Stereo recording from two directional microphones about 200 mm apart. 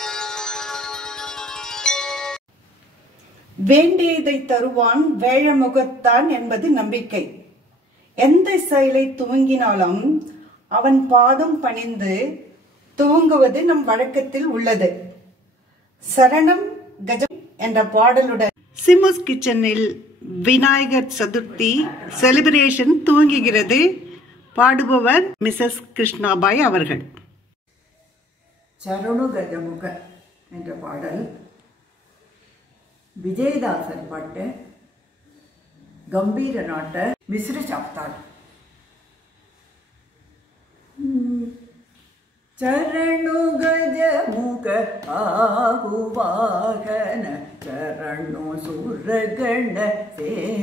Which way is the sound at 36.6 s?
10° right (ahead or behind).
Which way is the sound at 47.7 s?
10° right (ahead or behind).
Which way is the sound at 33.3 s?
5° right (ahead or behind).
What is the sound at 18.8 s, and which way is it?
A woman's voice, 5° right (ahead or behind).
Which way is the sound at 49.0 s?
5° right (ahead or behind).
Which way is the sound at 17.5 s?
40° right (ahead or behind).